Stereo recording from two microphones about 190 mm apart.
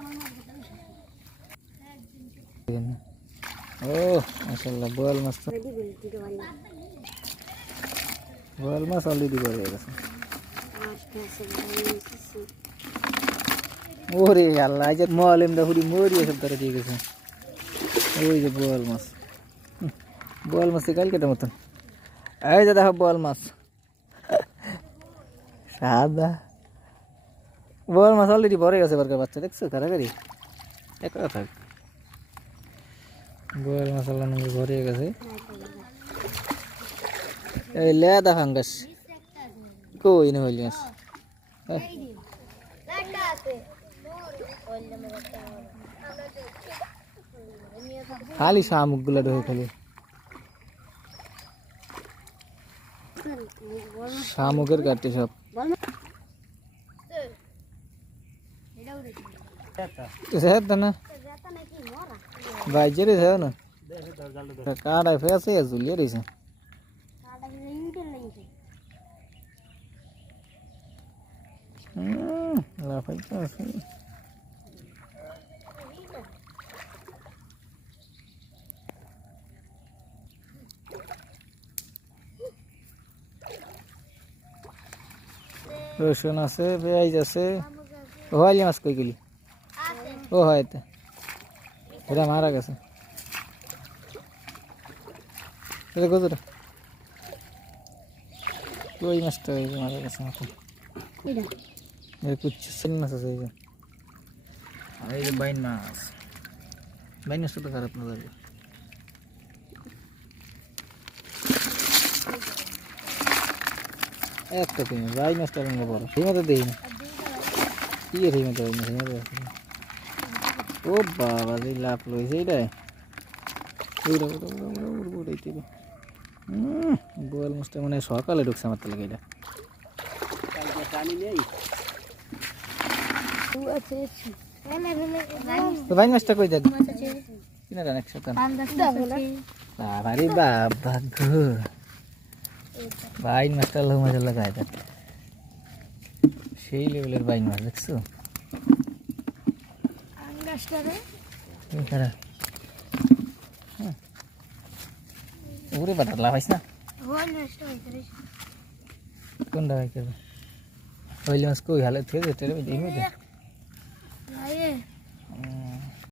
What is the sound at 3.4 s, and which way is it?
Splash, 5° right (ahead or behind).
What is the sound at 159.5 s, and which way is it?
Speech, 10° left (ahead or behind).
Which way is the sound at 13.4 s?
20° left (ahead or behind).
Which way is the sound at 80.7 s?
60° right (ahead or behind).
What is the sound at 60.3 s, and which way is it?
Speech, 20° left (ahead or behind).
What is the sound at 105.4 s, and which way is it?
Speech, 10° left (ahead or behind).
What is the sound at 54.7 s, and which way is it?
Speech, 20° left (ahead or behind).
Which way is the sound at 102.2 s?
20° left (ahead or behind).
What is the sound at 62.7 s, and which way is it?
Speech, 15° left (ahead or behind).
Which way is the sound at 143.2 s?
10° left (ahead or behind).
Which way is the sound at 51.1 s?
Centre (ahead or behind).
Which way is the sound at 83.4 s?
60° right (ahead or behind).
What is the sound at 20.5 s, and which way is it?
Speech, 15° left (ahead or behind).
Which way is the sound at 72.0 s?
15° left (ahead or behind).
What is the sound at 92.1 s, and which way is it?
Speech, 15° left (ahead or behind).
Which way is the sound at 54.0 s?
20° left (ahead or behind).